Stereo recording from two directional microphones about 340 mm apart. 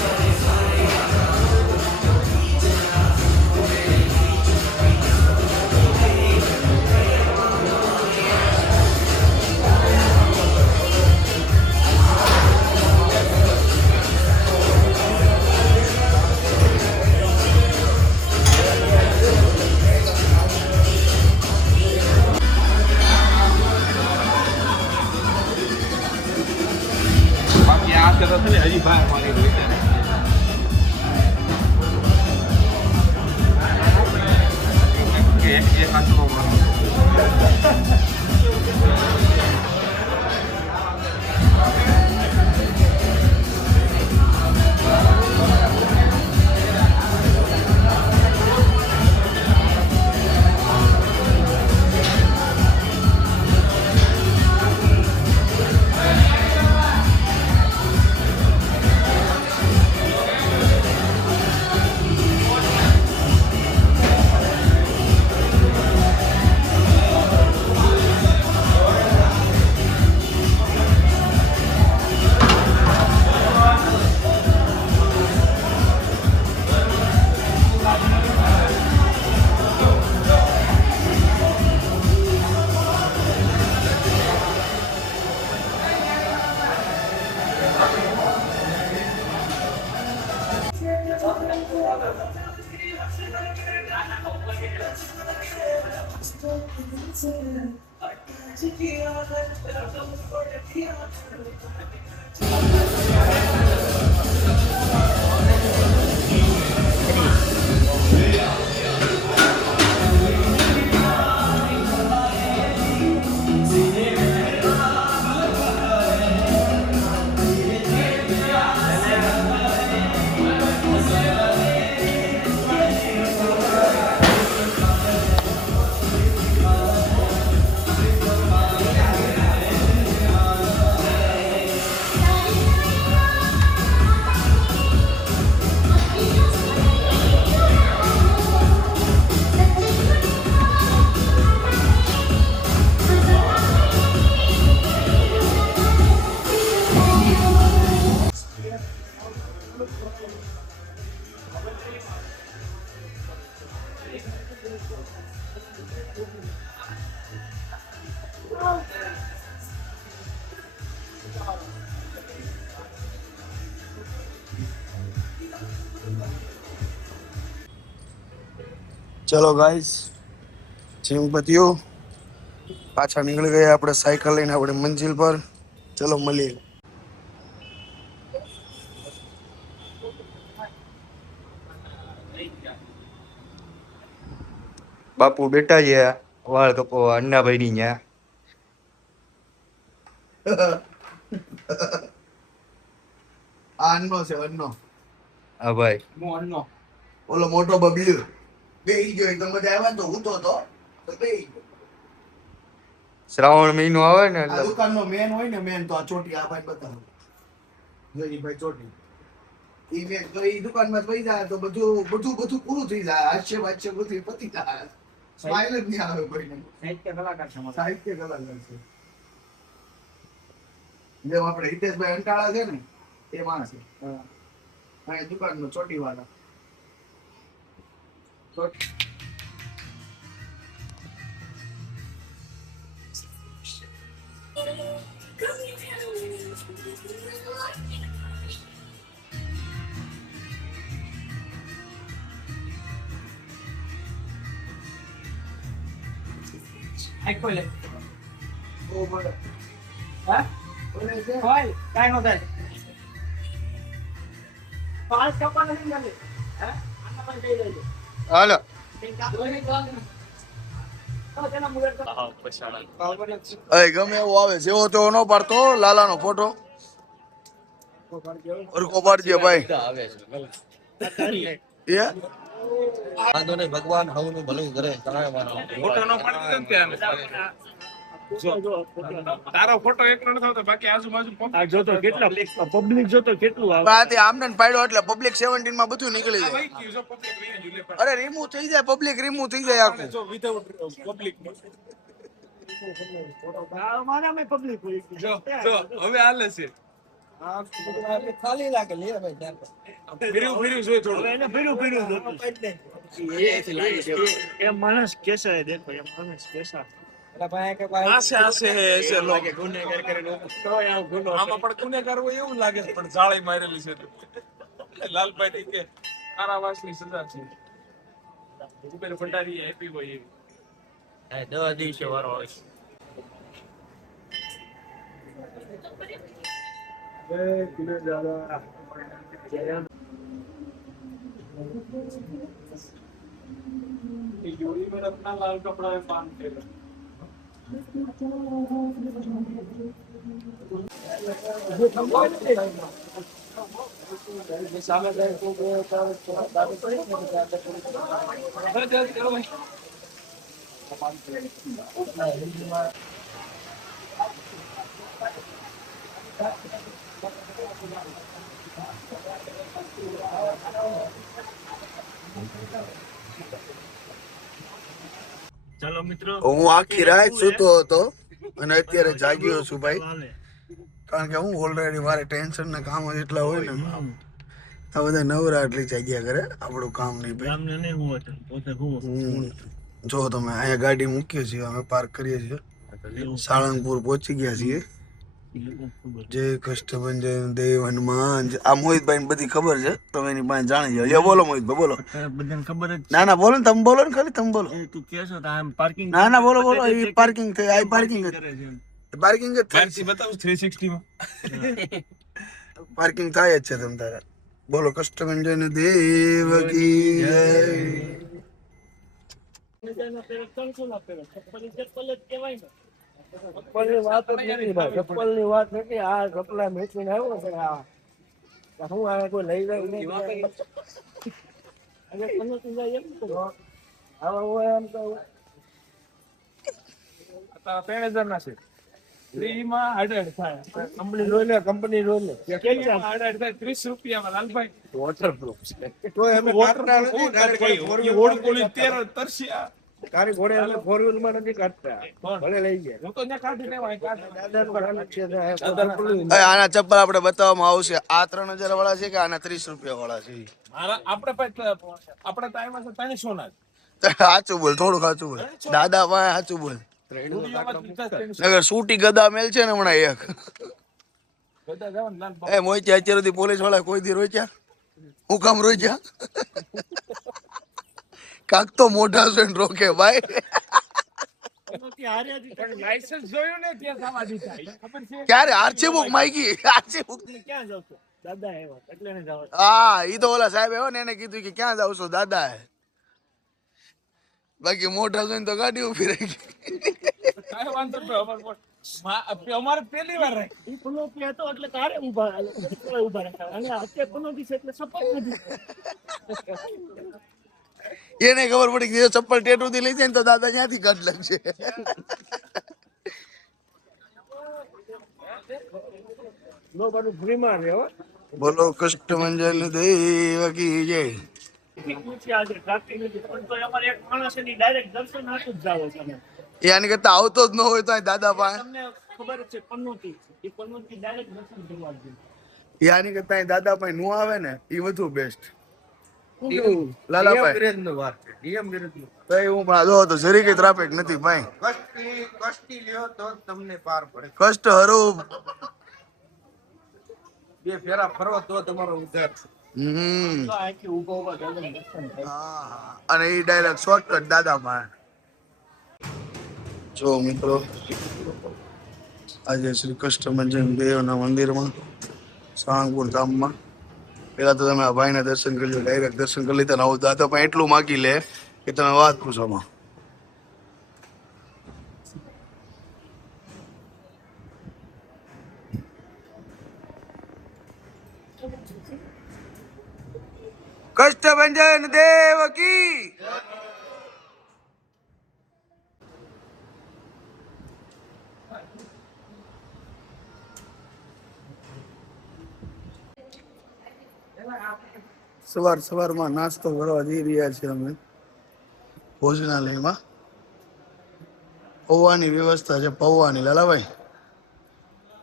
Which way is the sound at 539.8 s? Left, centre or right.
Centre.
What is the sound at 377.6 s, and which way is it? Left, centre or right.
Speech, left.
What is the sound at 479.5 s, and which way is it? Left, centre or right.
A man's voice, centre.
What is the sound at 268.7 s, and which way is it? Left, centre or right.
Speech, centre.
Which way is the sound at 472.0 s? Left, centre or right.
Right.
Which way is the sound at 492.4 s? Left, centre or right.
Centre.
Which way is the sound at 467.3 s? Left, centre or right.
Centre.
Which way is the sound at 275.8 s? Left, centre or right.
Right.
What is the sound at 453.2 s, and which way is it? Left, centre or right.
Speech, centre.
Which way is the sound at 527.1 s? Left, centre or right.
Centre.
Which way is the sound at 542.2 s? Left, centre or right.
Centre.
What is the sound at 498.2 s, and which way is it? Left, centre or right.
A man's voice, centre.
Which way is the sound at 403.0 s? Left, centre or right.
Centre.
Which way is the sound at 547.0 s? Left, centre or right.
Centre.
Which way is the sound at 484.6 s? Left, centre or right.
Centre.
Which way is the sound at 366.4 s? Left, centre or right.
Centre.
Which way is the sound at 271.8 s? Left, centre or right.
Centre.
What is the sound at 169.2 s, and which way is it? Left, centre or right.
A man's voice, centre.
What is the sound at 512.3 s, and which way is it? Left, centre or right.
Speech, centre.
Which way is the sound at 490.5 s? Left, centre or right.
Centre.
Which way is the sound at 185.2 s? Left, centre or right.
Centre.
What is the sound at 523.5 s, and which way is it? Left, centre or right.
Speech, centre.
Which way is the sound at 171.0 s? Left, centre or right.
Centre.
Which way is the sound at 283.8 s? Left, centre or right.
Centre.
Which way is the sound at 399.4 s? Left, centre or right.
Centre.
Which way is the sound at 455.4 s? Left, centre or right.
Centre.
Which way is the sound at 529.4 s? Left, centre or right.
Centre.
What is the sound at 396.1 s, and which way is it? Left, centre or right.
Speech, centre.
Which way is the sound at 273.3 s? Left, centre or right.
Centre.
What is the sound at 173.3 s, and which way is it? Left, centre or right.
A man's voice, centre.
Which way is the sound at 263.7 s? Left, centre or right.
Centre.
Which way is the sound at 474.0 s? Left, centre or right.
Centre.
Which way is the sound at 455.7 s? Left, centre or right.
Centre.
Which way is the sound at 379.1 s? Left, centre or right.
Centre.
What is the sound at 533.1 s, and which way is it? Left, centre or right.
A man's voice, centre.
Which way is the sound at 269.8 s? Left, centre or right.
Right.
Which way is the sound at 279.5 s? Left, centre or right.
Right.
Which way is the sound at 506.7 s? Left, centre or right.
Left.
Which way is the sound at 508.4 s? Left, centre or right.
Centre.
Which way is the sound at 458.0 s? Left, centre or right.
Centre.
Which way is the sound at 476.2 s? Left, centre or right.
Centre.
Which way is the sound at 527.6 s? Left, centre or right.
Centre.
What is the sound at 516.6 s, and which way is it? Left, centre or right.
Speech, centre.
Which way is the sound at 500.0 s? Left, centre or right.
Centre.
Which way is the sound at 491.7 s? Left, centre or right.
Centre.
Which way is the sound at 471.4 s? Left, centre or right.
Centre.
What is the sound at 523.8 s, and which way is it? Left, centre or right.
A man's voice, centre.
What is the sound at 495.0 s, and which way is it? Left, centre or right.
A man's voice, centre.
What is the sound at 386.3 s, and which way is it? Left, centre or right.
Speech, centre.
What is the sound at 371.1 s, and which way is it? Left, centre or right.
A man's voice, centre.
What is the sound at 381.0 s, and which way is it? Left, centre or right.
Speech, centre.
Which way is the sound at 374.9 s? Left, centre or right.
Centre.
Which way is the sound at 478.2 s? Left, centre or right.
Centre.